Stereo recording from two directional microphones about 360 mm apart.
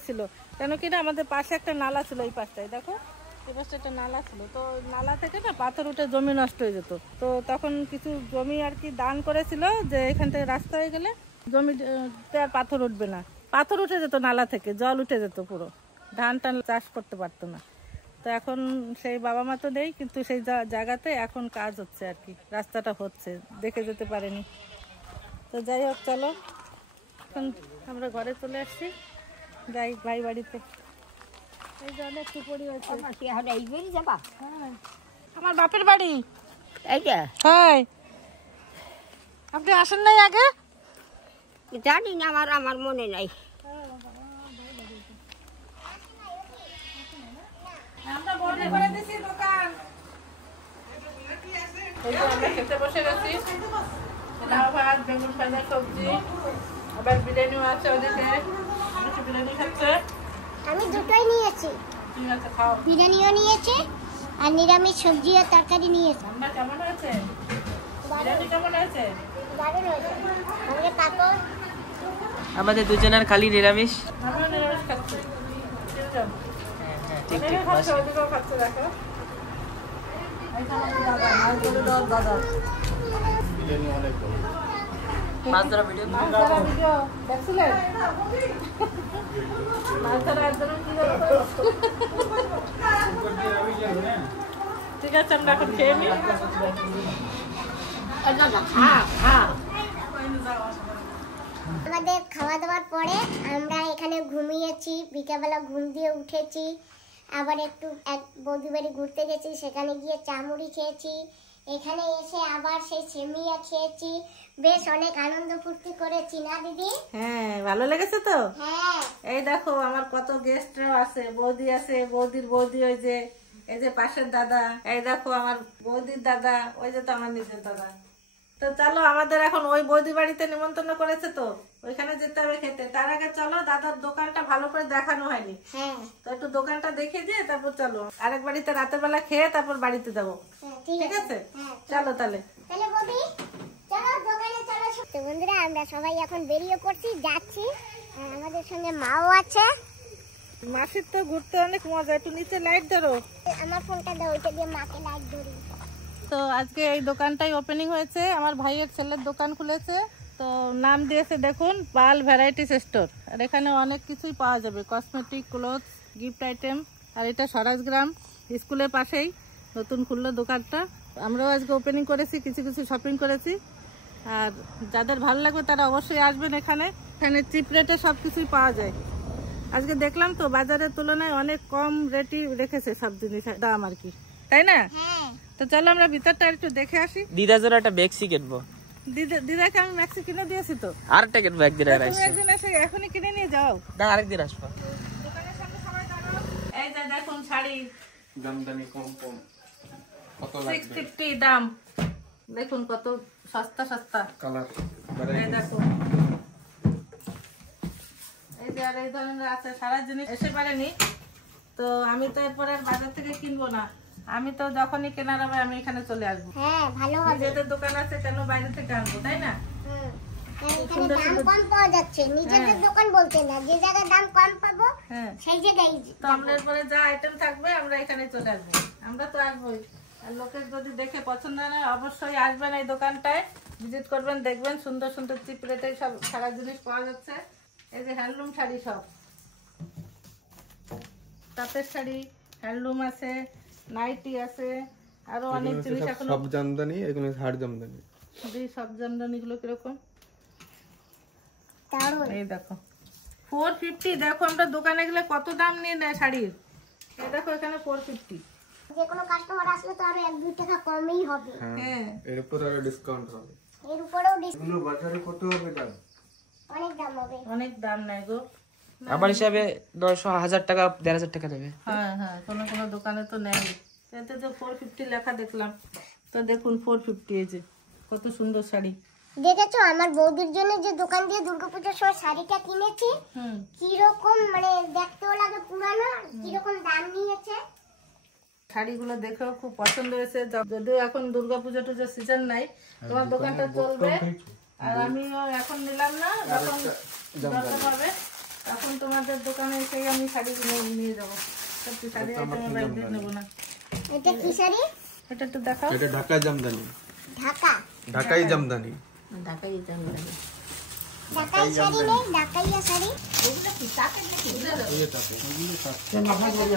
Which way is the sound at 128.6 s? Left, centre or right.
Centre.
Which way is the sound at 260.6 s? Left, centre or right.
Left.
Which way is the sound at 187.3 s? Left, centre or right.
Centre.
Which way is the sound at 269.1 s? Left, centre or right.
Centre.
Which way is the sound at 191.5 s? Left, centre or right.
Centre.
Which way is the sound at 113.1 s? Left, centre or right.
Centre.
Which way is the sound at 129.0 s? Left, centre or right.
Centre.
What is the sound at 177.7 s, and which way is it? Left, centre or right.
Speech, centre.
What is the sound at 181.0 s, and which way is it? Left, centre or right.
Speech, centre.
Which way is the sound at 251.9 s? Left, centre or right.
Centre.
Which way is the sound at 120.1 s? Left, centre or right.
Left.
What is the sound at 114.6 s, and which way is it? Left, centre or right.
Speech, right.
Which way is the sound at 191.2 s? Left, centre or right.
Right.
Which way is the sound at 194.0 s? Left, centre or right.
Centre.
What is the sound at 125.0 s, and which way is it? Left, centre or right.
Child singing, centre.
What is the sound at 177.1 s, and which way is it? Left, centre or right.
Speech, right.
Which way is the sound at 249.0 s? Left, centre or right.
Centre.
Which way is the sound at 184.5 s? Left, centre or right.
Right.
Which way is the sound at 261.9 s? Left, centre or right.
Right.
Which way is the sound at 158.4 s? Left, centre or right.
Centre.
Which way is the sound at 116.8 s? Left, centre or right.
Centre.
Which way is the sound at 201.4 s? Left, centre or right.
Centre.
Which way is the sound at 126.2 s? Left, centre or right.
Right.